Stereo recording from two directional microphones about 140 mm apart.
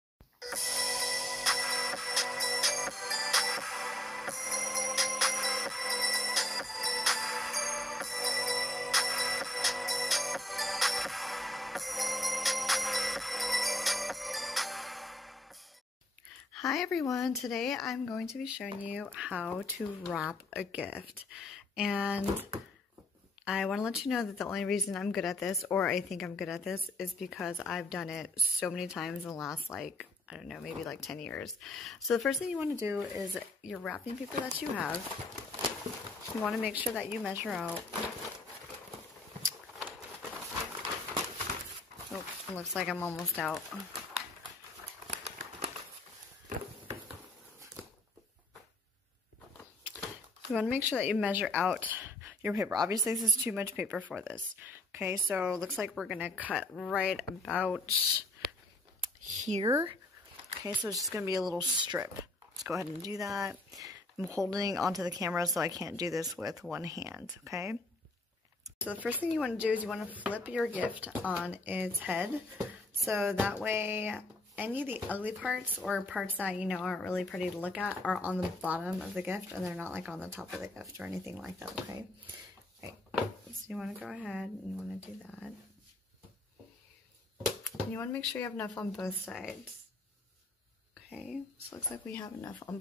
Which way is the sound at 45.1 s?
50° right (ahead or behind).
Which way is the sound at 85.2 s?
10° left (ahead or behind).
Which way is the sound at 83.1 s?
5° right (ahead or behind).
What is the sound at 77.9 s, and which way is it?
Speech, 10° left (ahead or behind).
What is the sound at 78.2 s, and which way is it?
Speech, 10° right (ahead or behind).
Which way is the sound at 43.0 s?
15° left (ahead or behind).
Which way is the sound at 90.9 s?
5° right (ahead or behind).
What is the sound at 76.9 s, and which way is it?
Speech, 5° left (ahead or behind).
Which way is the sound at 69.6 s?
10° right (ahead or behind).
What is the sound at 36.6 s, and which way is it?
Speech, 10° right (ahead or behind).